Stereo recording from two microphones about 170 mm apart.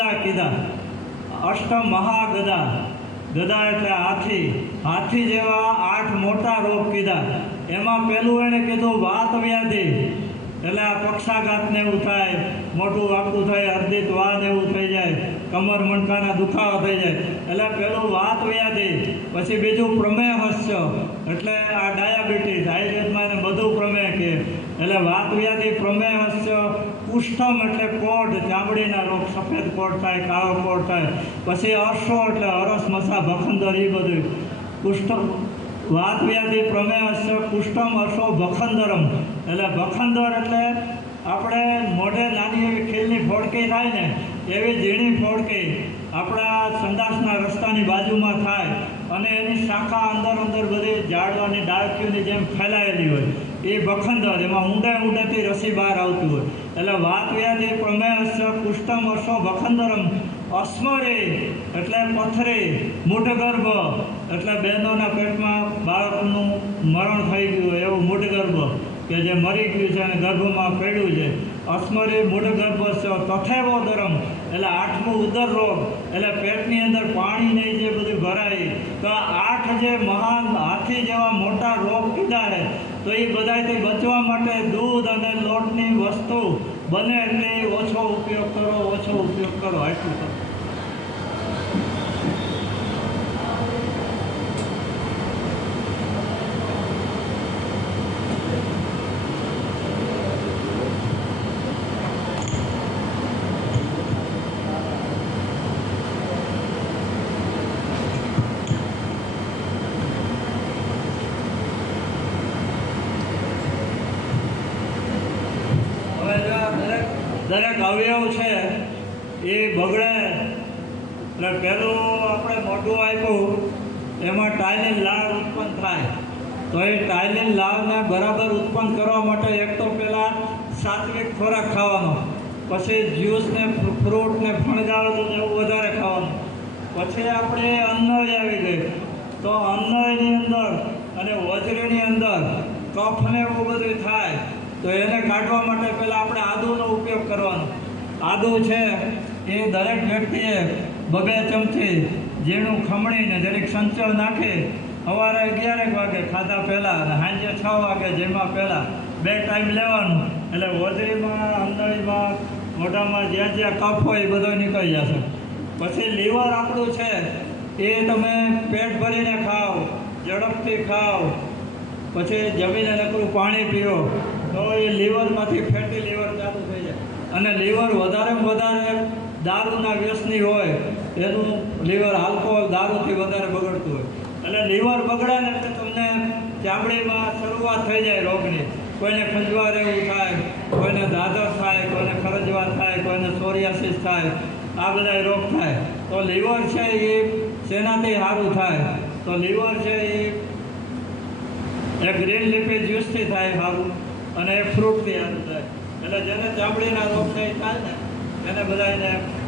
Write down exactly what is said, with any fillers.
કીધા અષ્ટમ મહાગદા, ગદા એટલે હાથી, હાથી જેવા આઠ મોટા રોગ કીધા. એમાં પહેલું એણે કીધું વાત વ્યાધિ, એટલે આ પક્ષાઘાતને એવું થાય, મોટું આખું થાય, અર્ધિત વાદ એવું થઈ જાય, કમર મણકાના દુખાવા થઈ જાય, એટલે પેલું વાત વ્યાધિ. પછી બીજું પ્રમેહસ્ય, એટલે આ ડાયાબિટીસ, આયુર્વેદમાં એને બધું પ્રમેહ કહે, એટલે વાત વ્યાધિ, પ્રમેહસ્ય. કુષ્ઠમ એટલે કોઢ, ચામડીના રોગ, સફેદ કોઢ થાય, કાળો કોઢ થાય. પછી અર્શો એટલે હરસ, મસા, ભખંદર, એ બધું. કુષ્ઠમ, વાત વ્યાધિ, પ્રમેહસ્ય, કુષ્ઠમ, અર્શો, ભખંદરમ, એટલે ભખંદર એટલે આપણે મોઢે નાની એવી ખીલની ફોડકી થાય ને એવી ઝીણી ફોડકી આપણા સંડાસના રસ્તાની બાજુમાં થાય અને એની શાખા અંદર અંદર બધી ઝાડવાની ડાળખીઓની જેમ ફેલાયેલી હોય, એ ભખંદર. એમાં ઊંડે ઊંડેથી રસી બહાર આવતી હોય. એટલે વાત વ્યાધિ, પ્રમેહસ્ય, કુષ્ઠમ, અર્શો, ભખંદરમ. અસ્મરી એટલે પથરી, મૂઢગર્ભ એટલે બહેનોના પેટમાં બાળકનું મરણ થઈ ગયું એવું મૂઢગર્ભ, કે જે મરી ગયું છે અને ગર્ભમાં પડ્યું છે. અસ્મરી, મૂઢગર્ભ, તથેવોદરમ એટલે આઠમું ઉદર રોગ, એટલે પેટની અંદર પાણી નહીં જે બધું ભરાય. તો આઠ જે મહાન હાથી જેવા મોટા રોગ કીધા છે, તો એ બધાથી બચવા માટે દૂધ અને લોટની વસ્તુ બને એટલે ઓછો ઉપયોગ કરો, ઓછો ઉપયોગ કરો, એટલું કરો. દરેક અવયવ છે એ બગડે એટલે પહેલું આપણે મોઢું આપ્યું, એમાં ટાઇલિન લાળ ઉત્પન્ન થાય. તો એ ટાઇલિન લાળને બરાબર ઉત્પન્ન કરવા માટે એક તો પહેલાં સાત્વિક ખોરાક ખાવાનો, પછી જ્યુસ ને ફ્રૂટ ને ફણગાવેલું એવું વધારે ખાવાનું. પછી આપણે અન્નળી આવી ગઈ, તો અન્નળીની અંદર અને વજરીની અંદર કફ ને એવું બધું થાય, તો એને કાઢવા માટે પહેલાં આપણે આદુનો ઉપયોગ કરવાનો. આદુ છે એ દરેક વ્યક્તિએ બબે ચમચી ઝીણું ખમણીને જરીક સંચળ નાખી સવારે અગિયારેક વાગે ખાધા પહેલાં અને સાંજે છ વાગે જેમાં પહેલાં બે ટાઈમ લેવાનું. એટલે વજરીમાં, અંદળીમાં, મોઢામાં જ્યાં જ્યાં કફ હોય એ બધો નીકળી જશે. પછી લીવર આપણું છે એ તમે પેટ ભરીને ખાઓ, ઝડપથી ખાઓ, પછી જમીને નકરું પાણી પીઓ, તો એ લીવરમાંથી ફેટી લીવર ચાલુ થઈ જાય. અને લીવર વધારેમાં વધારે દારૂના વ્યસની હોય, એનું લીવર આલ્કોહોલ, દારૂથી વધારે બગડતું હોય. એટલે લીવર બગડે ને એટલે તમને ચામડીમાં શરૂઆત થઈ જાય રોગની. કોઈને ખંજવાળ એવું થાય, કોઈને દાદર થાય, કોઈને ખરજવા થાય, કોઈને સોરિયાસિસ થાય, આ બધા રોગ થાય. તો લીવર છે એ શેનાથી સારું થાય? તો લીવર છે એ એક ગ્રીન લીફી જ્યુસથી થાય સારું, અને એક ફ્રૂટથી સારું થાય. એટલે જેને ચામડીના રોગ થાય થાય ને એને બધાને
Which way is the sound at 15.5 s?
40° left (ahead or behind).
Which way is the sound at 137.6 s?
40° left (ahead or behind).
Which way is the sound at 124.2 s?
40° left (ahead or behind).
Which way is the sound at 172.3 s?
40° left (ahead or behind).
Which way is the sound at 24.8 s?
40° left (ahead or behind).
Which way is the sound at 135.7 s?
40° left (ahead or behind).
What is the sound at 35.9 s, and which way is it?
A man's voice, 40° left (ahead or behind).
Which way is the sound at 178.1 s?
40° left (ahead or behind).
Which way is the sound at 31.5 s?
40° left (ahead or behind).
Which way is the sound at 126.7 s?
40° left (ahead or behind).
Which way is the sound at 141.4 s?
40° left (ahead or behind).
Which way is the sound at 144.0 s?
40° left (ahead or behind).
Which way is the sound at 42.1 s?
40° left (ahead or behind).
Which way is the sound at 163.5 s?
40° left (ahead or behind).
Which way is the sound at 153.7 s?
40° left (ahead or behind).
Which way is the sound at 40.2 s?
40° left (ahead or behind).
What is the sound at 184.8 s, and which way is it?
A man's voice, 40° left (ahead or behind).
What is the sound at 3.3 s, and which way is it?
A man's voice, 40° left (ahead or behind).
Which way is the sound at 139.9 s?
40° left (ahead or behind).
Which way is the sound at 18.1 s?
40° left (ahead or behind).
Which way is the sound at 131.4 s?
40° left (ahead or behind).